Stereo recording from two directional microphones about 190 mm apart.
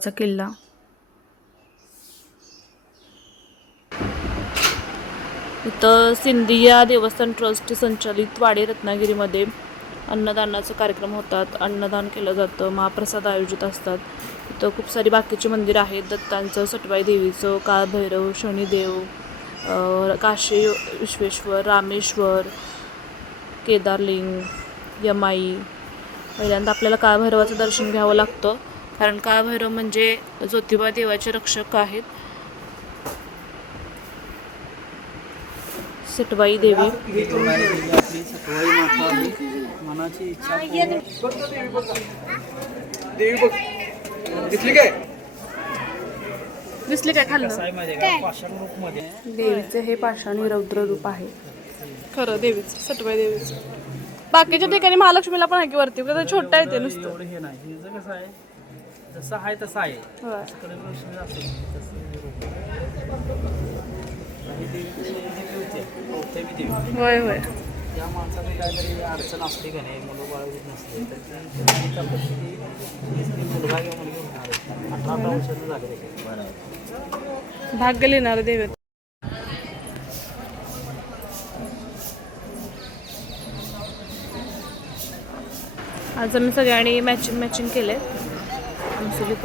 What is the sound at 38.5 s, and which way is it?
Speech, 15° right (ahead or behind).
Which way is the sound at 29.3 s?
50° left (ahead or behind).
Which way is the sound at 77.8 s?
15° right (ahead or behind).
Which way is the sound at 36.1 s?
25° left (ahead or behind).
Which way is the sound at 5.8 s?
25° left (ahead or behind).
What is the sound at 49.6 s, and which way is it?
A woman's voice, 15° left (ahead or behind).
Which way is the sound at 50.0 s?
10° right (ahead or behind).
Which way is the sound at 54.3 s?
15° right (ahead or behind).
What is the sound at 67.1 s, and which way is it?
Speech, 10° right (ahead or behind).